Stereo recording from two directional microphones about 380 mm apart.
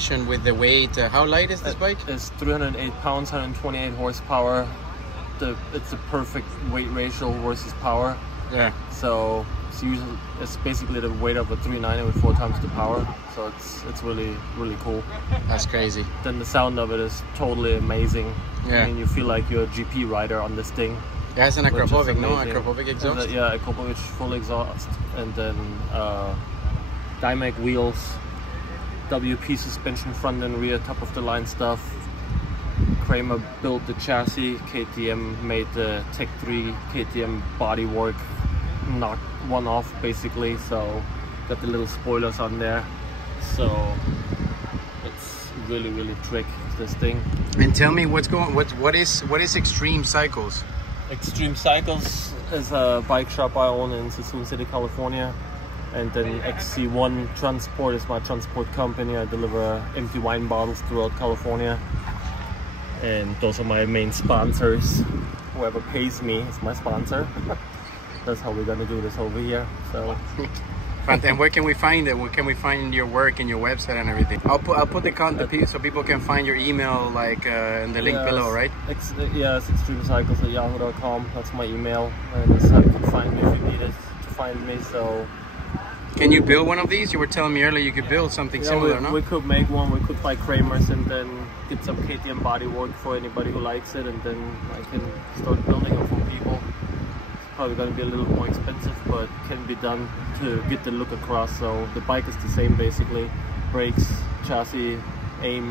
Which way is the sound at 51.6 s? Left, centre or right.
Centre.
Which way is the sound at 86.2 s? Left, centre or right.
Centre.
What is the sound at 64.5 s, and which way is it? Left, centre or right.
Speech, centre.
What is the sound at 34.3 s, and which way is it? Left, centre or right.
Speech, centre.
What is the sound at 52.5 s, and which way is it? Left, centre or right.
Speech, centre.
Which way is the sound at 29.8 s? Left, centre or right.
Centre.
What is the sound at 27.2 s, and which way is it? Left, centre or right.
Speech, centre.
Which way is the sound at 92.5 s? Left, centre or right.
Centre.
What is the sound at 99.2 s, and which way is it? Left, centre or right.
Speech, centre.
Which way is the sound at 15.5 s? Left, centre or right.
Centre.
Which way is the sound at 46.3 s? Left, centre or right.
Centre.